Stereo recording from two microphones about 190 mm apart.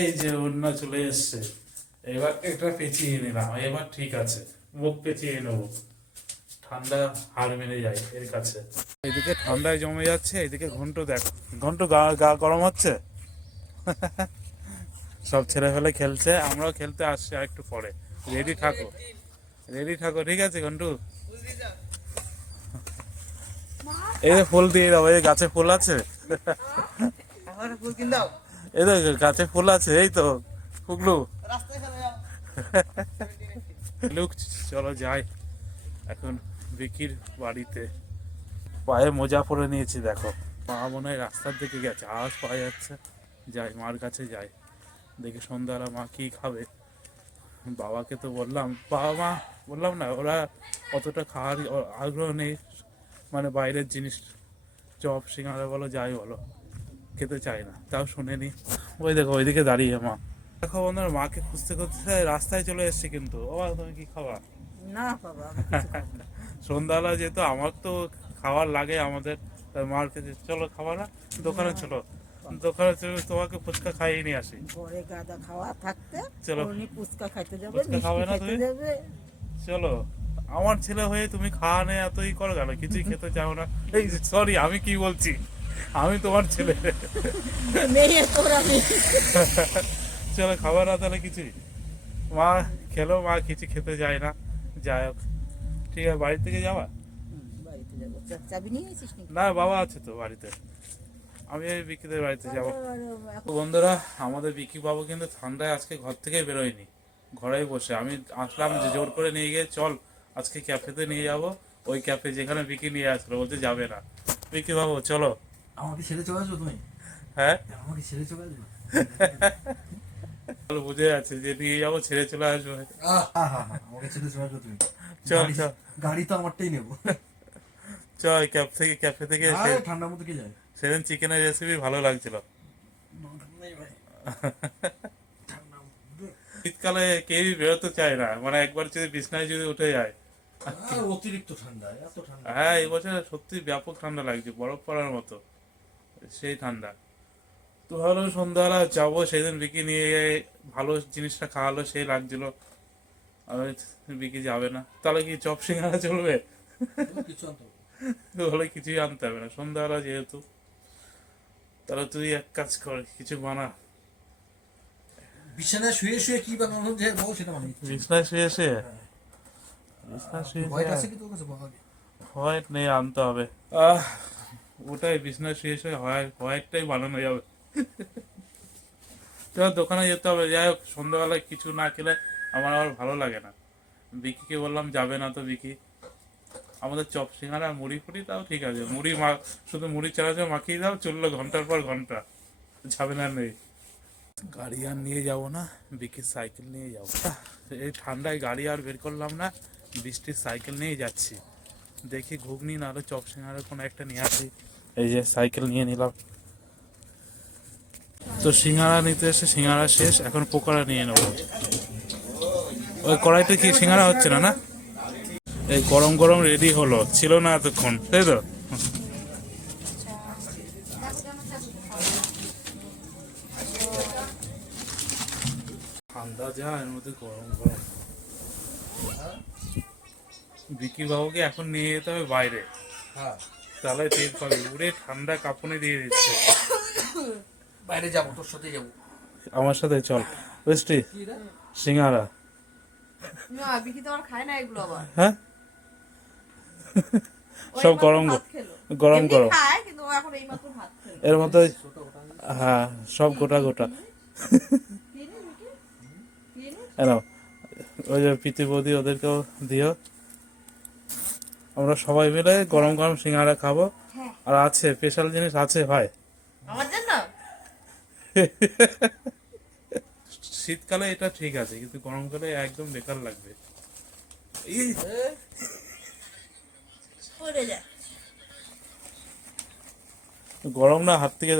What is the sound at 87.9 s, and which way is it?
Speech, 20° right (ahead or behind).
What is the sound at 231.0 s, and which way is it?
Speech, 5° right (ahead or behind).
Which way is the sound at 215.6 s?
5° left (ahead or behind).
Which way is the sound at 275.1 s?
10° right (ahead or behind).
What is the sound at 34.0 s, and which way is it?
Speech, 10° right (ahead or behind).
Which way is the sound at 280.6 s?
15° right (ahead or behind).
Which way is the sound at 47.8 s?
10° right (ahead or behind).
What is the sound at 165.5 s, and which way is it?
Speech, 70° left (ahead or behind).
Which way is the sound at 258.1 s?
15° right (ahead or behind).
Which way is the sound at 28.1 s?
15° right (ahead or behind).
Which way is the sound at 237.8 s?
Centre (ahead or behind).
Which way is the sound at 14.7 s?
20° right (ahead or behind).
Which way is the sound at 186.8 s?
10° right (ahead or behind).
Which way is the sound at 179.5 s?
10° right (ahead or behind).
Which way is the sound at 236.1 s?
25° right (ahead or behind).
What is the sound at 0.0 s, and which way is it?
Speech, centre (ahead or behind).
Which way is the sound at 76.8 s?
10° right (ahead or behind).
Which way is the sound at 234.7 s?
10° right (ahead or behind).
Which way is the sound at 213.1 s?
10° left (ahead or behind).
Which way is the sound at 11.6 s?
15° right (ahead or behind).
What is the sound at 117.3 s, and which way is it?
Speech, 5° right (ahead or behind).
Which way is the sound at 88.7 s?
45° right (ahead or behind).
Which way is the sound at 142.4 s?
5° right (ahead or behind).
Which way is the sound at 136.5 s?
5° right (ahead or behind).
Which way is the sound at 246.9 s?
15° right (ahead or behind).